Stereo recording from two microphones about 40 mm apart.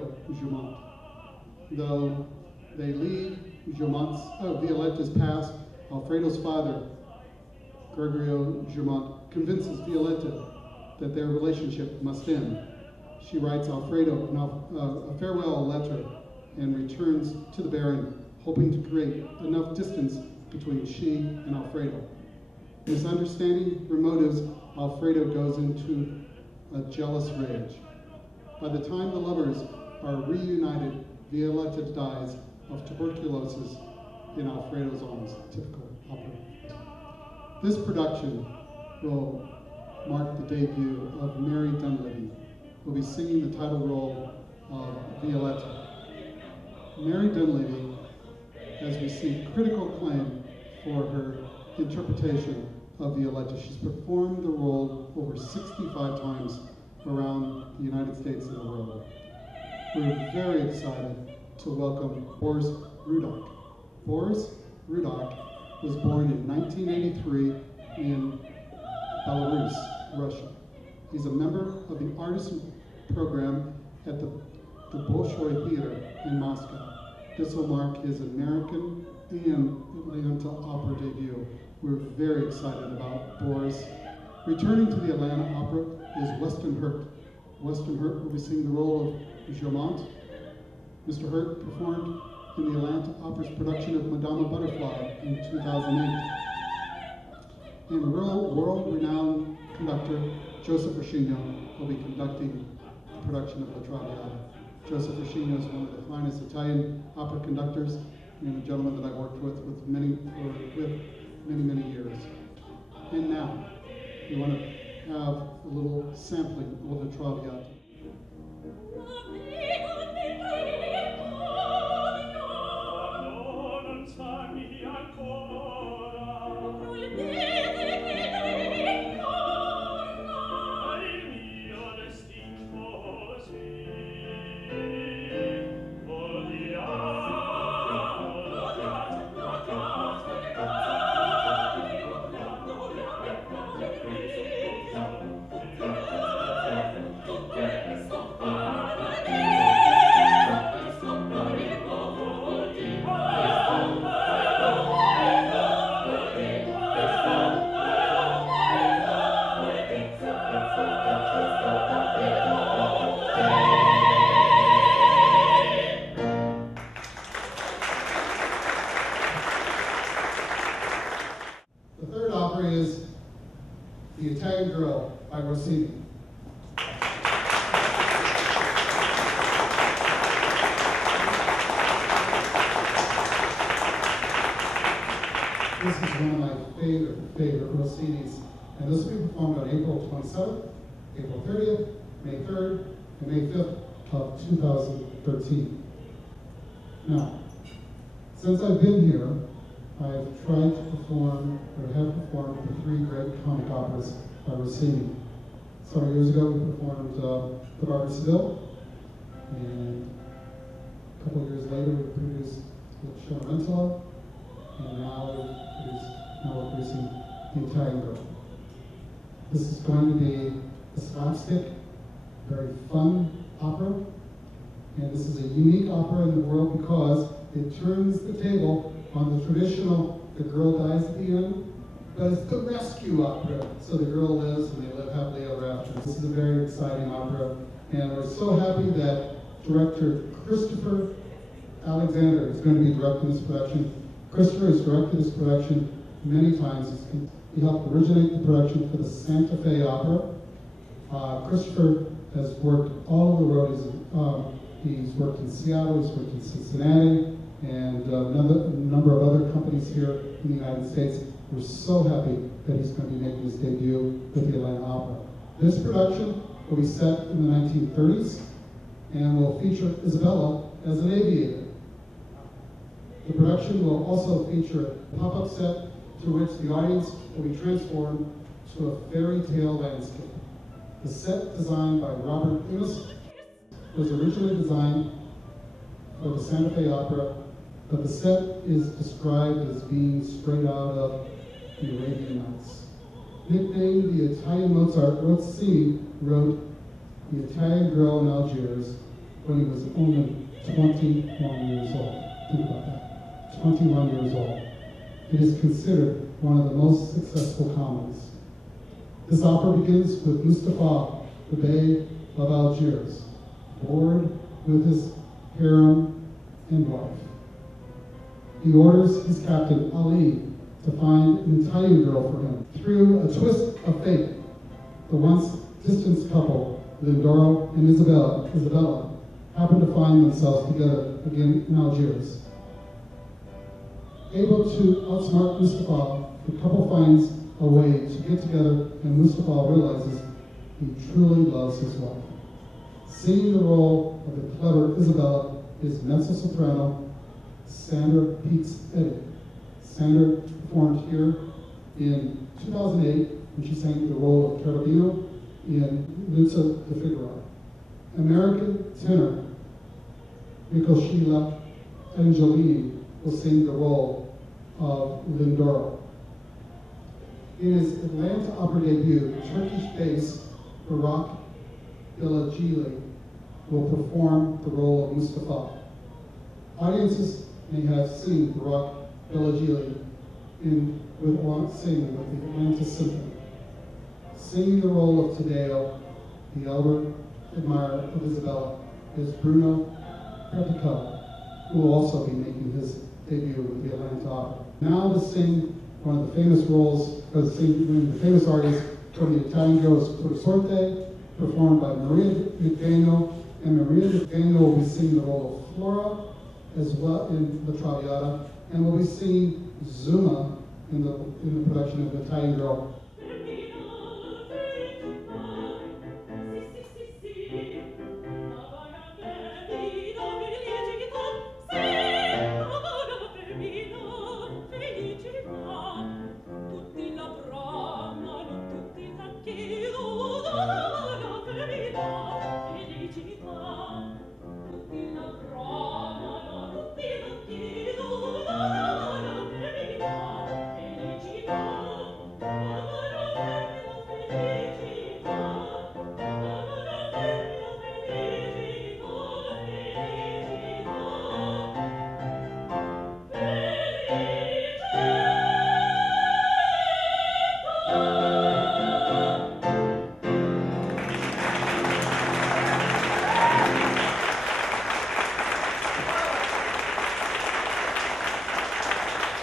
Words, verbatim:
Zermatt. Though they leave, Zermatt's, uh, Violette is passed, Alfredo's father, Gregorio Zermatt, convinces Violetta that their relationship must end. She writes Alfredo an, uh, a farewell letter and returns to the Baron, hoping to create enough distance between she and Alfredo. Misunderstanding her motives, Alfredo goes into a jealous rage. By the time the lovers are reunited, Violetta dies of tuberculosis in Alfredo's arms, typical opera. This production will mark the debut of Mary Dunleavy, who will be singing the title role of Violetta. Mary Dunleavy has received critical acclaim for her interpretation of Violetta. She's performed the role over sixty-five times around the United States and the world. We're very excited to welcome Boris Rudock. Boris Rudock was born in nineteen eighty-three in Belarus, Russia. He's a member of the artisan program at the, the Bolshoi Theater in Moscow. This will mark his American and Atlanta opera debut. We're very excited about Boris. Returning to the Atlanta Opera is Weston Hurt. Weston Hurt will be singing the role of Zermatt. Mister Hurt performed in the Atlanta Opera's production of Madama Butterfly in two thousand eight. And world-renowned conductor Joseph Roscigno will be conducting the production of La Traviata. Joseph Roscigno is one of the finest Italian opera conductors and a gentleman that I've worked with with many, or with many, many years. And now, we want to have a little sampling of La Traviata. Is The Italian Girl by Rossini. This is one of my favorite, favorite Rossini's, and this will be performed on April twenty-seventh, April thirtieth, May third, and May fifth of two thousand thirteen. Now, since I've been here, I've tried to perform, or have performed, the three great comic operas by Rossini. Several years ago, we performed uh, The Barber of Seville, and a couple of years later, we produced La Cenerentola, and now we produce, now we're producing The Italian Girl. This is going to be a slapstick, very fun opera, and this is a unique opera in the world because it turns the table on the traditional, the girl dies at the end, but it's the rescue opera. So the girl lives and they live happily ever after. This is a very exciting opera, and we're so happy that director Christopher Alexander is going to be directing this production. Christopher has directed this production many times. He helped originate the production for the Santa Fe Opera. Uh, Christopher has worked all over the world. He's, um, he's worked in Seattle, he's worked in Cincinnati, and uh, another, a number of other companies here in the United States. We're so happy that he's going to be making his debut with the Atlanta Opera. This production will be set in the nineteen thirties and will feature Isabella as an aviator. The production will also feature a pop-up set to which the audience will be transformed to a fairy tale landscape. The set, designed by Robert Innes, was originally designed for the Santa Fe Opera, but the set is described as being straight out of the Arabian Nights. Nicknamed the Italian Mozart, Rossini wrote The Italian Girl in Algiers when he was only twenty-one years old. Think about that, twenty-one years old. It is considered one of the most successful comedies. This opera begins with Mustafa, the Bey of Algiers, bored with his harem and wife. He orders his captain, Ali, to find an Italian girl for him. Through a twist of fate, the once distant couple, Lindoro and Isabella, Isabella, happen to find themselves together again in Algiers. Able to outsmart Mustafa, the couple finds a way to get together, and Mustafa realizes he truly loves his wife. Singing the role of the clever Isabella is mezzo-soprano Sandra Peets-Eddy. Sandra performed here in two thousand eight when she sang the role of Cherubino in Luzza de Figaro. American tenor Ricocchila Angelini will sing the role of Lindoro. In his Atlanta opera debut, Turkish bass Barak Bilagili will perform the role of Mustafa. Audiences may have seen Barak Bilagili in with singing with the Atlanta Symphony. Singing the role of Taddeo, the elder admirer of Isabella, is Bruno Pertico, who will also be making his debut with the Atlanta Opera. Now to sing one of the famous roles, uh, sing one of the famous arias from the Italian Girls per Sorte, performed by Maria Vicano, and Maria Vicano will be singing the role of Flora as well in La Traviata, and will be singing Zuma in the, in the production of the Italian Girl.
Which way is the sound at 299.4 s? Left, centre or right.
Centre.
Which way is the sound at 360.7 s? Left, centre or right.
Left.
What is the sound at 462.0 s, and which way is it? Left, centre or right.
Music, centre.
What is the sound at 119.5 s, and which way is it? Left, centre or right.
Opera, centre.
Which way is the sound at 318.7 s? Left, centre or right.
Centre.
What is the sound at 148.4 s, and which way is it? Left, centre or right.
Opera, centre.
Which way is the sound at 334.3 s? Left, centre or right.
Centre.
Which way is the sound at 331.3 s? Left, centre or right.
Left.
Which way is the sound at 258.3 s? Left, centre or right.
Left.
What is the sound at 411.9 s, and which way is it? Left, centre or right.
A man's voice, centre.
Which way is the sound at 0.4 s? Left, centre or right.
Centre.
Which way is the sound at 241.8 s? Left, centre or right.
Left.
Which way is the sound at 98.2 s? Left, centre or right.
Centre.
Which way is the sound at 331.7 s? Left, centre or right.
Centre.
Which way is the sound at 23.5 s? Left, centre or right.
Centre.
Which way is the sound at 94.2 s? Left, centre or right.
Centre.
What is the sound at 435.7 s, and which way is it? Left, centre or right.
Music, centre.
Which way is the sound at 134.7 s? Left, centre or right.
Centre.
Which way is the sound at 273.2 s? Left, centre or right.
Centre.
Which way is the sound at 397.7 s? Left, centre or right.
Centre.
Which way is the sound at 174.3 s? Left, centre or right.
Centre.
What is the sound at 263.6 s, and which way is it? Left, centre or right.
A man's voice, left.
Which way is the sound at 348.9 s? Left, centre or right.
Left.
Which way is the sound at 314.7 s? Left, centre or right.
Centre.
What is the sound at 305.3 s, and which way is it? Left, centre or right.
Speech, centre.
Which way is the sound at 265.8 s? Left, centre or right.
Centre.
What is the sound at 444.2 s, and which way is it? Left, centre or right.
Music, centre.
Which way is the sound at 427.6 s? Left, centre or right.
Centre.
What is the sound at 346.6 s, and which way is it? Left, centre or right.
A man's voice, centre.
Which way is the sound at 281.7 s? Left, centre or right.
Centre.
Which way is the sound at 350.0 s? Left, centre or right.
Centre.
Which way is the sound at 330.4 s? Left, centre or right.
Left.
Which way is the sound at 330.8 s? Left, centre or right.
Centre.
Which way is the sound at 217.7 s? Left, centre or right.
Centre.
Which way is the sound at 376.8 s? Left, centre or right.
Centre.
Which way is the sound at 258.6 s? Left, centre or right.
Centre.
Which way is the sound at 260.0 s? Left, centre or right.
Centre.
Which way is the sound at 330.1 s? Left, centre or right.
Centre.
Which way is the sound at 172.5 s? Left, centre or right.
Centre.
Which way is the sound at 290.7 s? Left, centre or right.
Left.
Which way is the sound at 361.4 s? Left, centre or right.
Centre.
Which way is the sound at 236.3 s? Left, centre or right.
Centre.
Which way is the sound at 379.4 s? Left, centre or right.
Centre.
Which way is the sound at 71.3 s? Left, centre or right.
Centre.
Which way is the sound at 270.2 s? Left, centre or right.
Centre.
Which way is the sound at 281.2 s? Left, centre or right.
Centre.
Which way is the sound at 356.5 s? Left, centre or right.
Centre.